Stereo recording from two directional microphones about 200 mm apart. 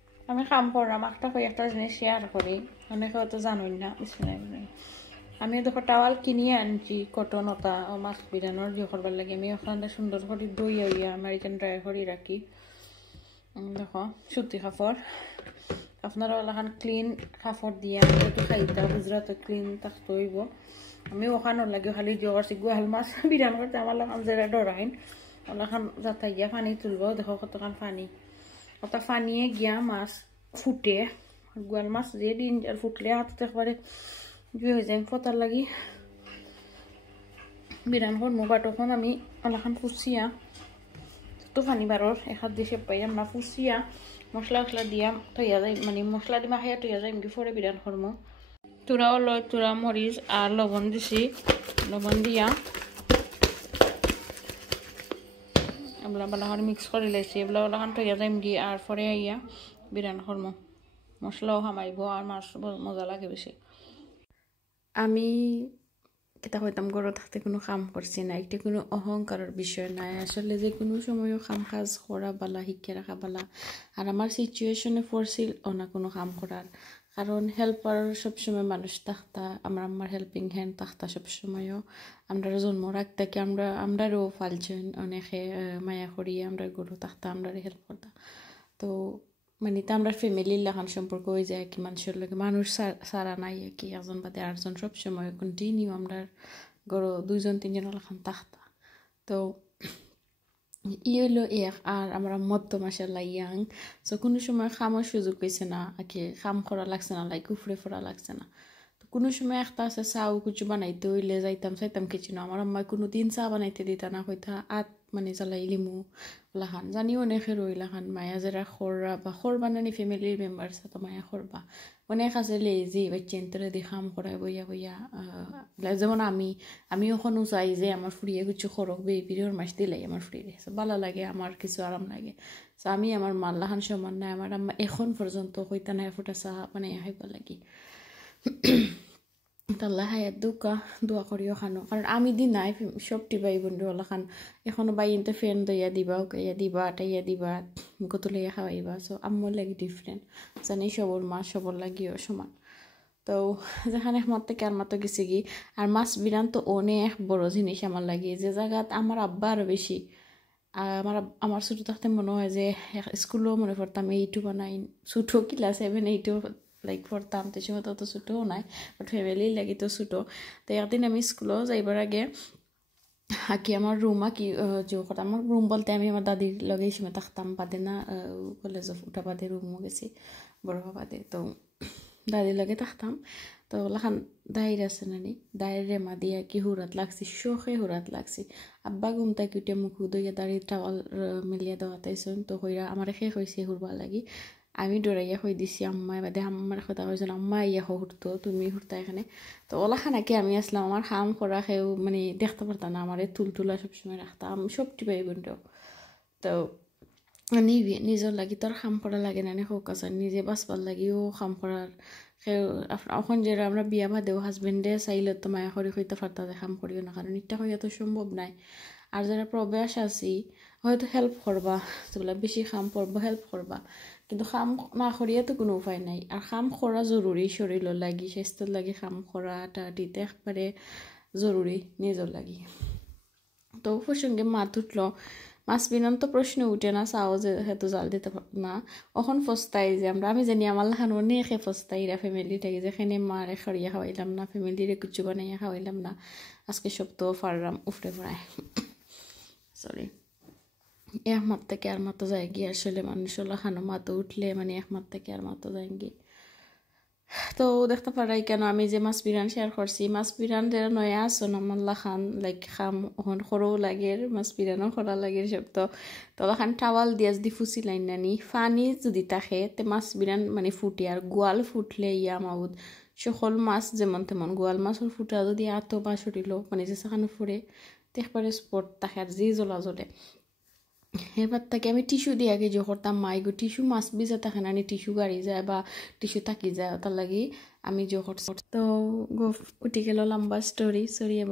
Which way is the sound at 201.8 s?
5° right (ahead or behind).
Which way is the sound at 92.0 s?
5° right (ahead or behind).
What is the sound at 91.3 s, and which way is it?
Speech, 25° right (ahead or behind).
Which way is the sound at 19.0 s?
15° left (ahead or behind).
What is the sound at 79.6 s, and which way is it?
Speech, 10° right (ahead or behind).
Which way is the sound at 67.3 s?
5° left (ahead or behind).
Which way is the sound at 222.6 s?
20° right (ahead or behind).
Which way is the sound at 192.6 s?
5° right (ahead or behind).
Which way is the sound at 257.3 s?
Centre (ahead or behind).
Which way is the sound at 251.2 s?
Centre (ahead or behind).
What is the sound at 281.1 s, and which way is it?
A woman's voice, centre (ahead or behind).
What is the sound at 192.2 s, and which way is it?
Speech, 30° right (ahead or behind).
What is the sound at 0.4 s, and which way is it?
A woman's voice, 10° left (ahead or behind).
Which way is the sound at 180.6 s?
10° right (ahead or behind).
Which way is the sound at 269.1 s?
5° left (ahead or behind).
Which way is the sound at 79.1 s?
25° right (ahead or behind).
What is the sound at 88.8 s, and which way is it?
Speech, 10° right (ahead or behind).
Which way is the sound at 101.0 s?
5° right (ahead or behind).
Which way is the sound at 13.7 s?
15° left (ahead or behind).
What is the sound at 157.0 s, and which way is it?
A woman's voice, 5° right (ahead or behind).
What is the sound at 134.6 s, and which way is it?
A woman's voice, 10° right (ahead or behind).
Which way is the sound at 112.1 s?
5° right (ahead or behind).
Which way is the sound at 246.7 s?
Centre (ahead or behind).